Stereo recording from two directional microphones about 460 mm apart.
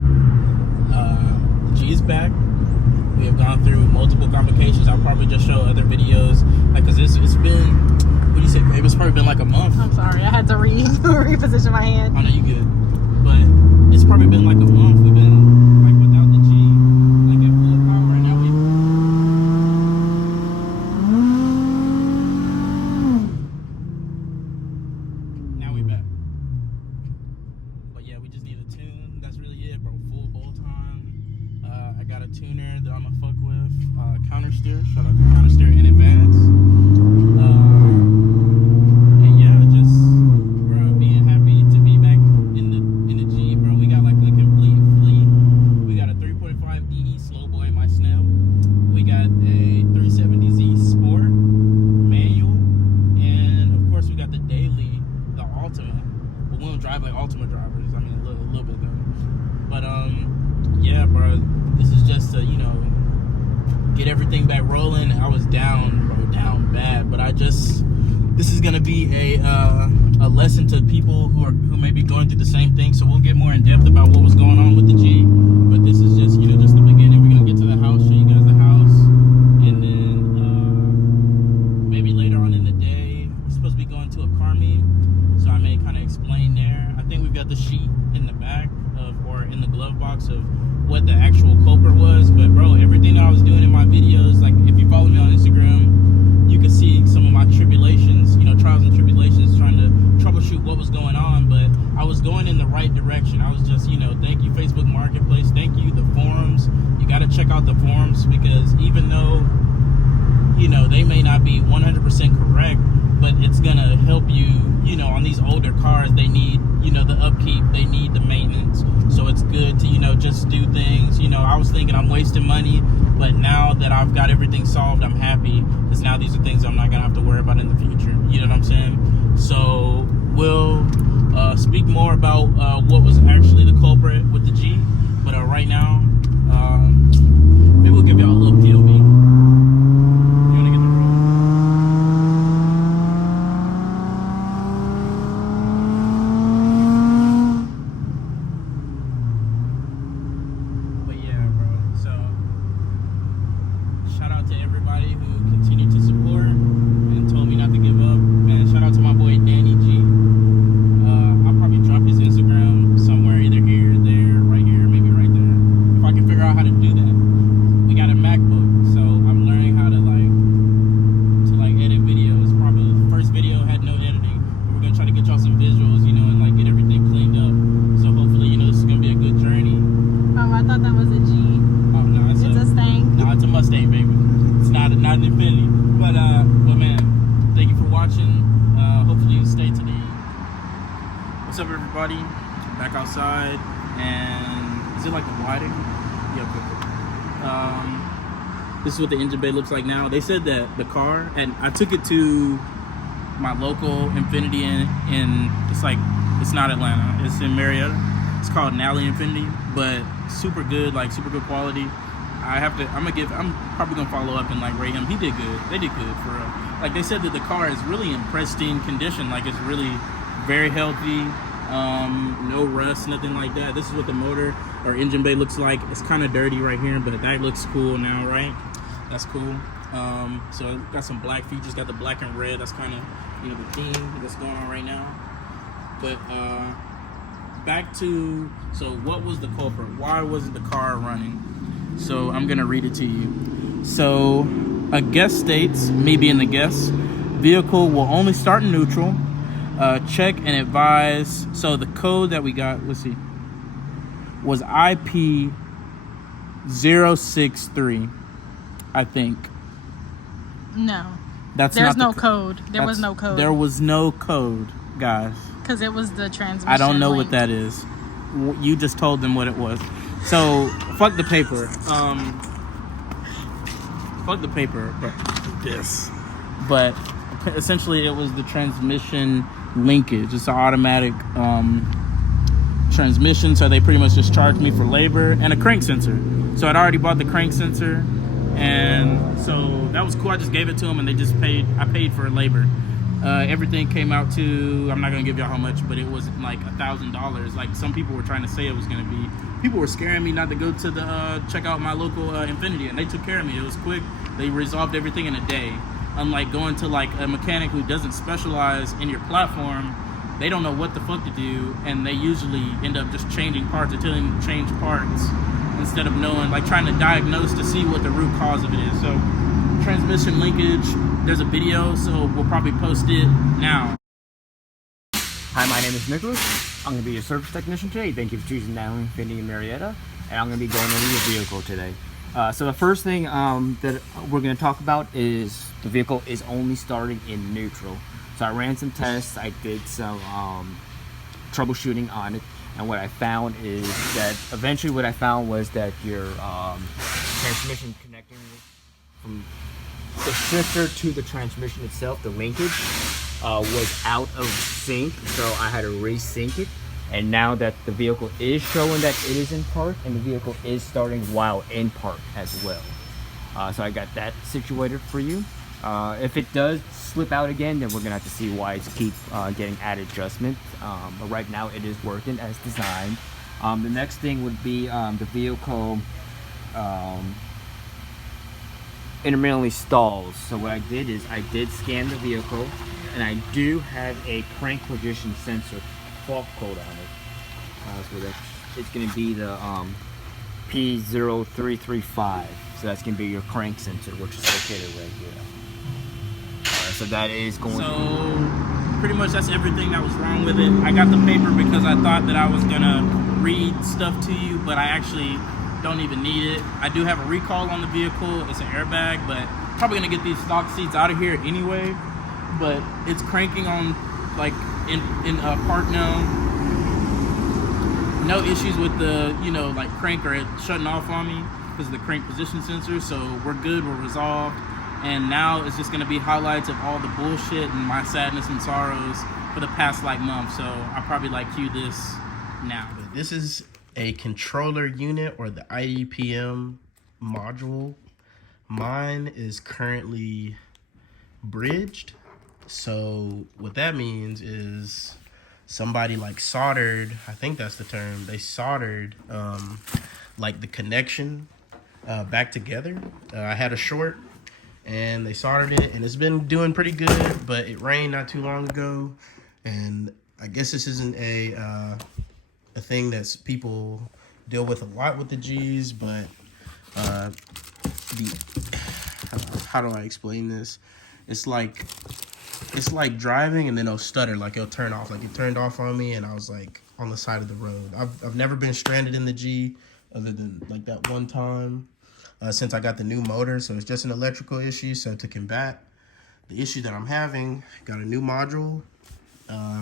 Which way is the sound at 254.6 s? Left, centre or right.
Centre.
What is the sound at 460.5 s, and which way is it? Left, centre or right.
Speech, centre.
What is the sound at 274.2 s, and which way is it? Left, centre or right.
Speech, centre.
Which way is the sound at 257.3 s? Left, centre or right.
Centre.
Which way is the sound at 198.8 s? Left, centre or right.
Right.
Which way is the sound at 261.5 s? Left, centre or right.
Centre.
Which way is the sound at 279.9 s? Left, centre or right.
Centre.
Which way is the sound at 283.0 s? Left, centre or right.
Centre.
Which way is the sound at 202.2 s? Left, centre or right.
Right.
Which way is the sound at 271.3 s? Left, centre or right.
Right.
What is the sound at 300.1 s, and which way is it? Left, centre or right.
Speech, centre.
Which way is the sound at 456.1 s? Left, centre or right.
Centre.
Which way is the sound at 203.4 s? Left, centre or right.
Centre.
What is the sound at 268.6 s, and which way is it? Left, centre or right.
Speech, centre.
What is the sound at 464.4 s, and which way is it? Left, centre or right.
A man's voice, centre.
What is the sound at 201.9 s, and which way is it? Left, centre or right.
Speech, centre.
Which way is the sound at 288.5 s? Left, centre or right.
Centre.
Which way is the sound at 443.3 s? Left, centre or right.
Centre.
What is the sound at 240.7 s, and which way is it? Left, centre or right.
Speech, centre.